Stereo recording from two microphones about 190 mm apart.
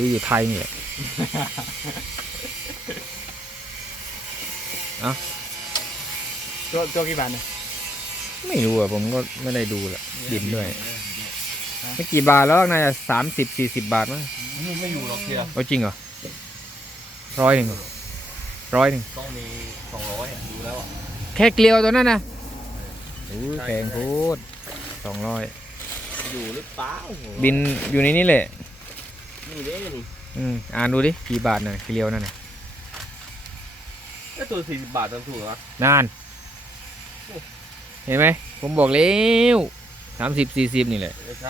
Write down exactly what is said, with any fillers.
อยู่ไทยนี่แหละเอ้าตัวตัวกี่บาทเนี่ยไม่รู้อ่ะผมก็ไม่ได้ดูแหละดินด้วยไม่กี่บาทแล้วน่าจะสามสิบสี่สิบบาทมั้งไม่อยู่หรอกเทียเอาจริงเหรอร้อยหนึ่งร้อยหนึ่งต้องมีสองร้อยดูแล้วแค่เกลียวตัวนั้นนะโอ้แพงโคตรสองร้อยอยู่หรือเปล่าบินอยู่ในนี้แหละนี่เด้นี่อืมอ่านดูดิกี่บาทน่ะเกลียวนั่นน่ะตัวสี่สิบบาทตามถูกเหรอนานเห็นไหมผมบอกแล้วสามสิบสี่สิบนี่แหละไม่ใช่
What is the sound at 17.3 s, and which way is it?
Speech, 10° right (ahead or behind).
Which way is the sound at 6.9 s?
40° left (ahead or behind).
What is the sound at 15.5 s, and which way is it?
Speech, centre (ahead or behind).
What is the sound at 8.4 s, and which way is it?
Speech, centre (ahead or behind).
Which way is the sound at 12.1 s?
10° left (ahead or behind).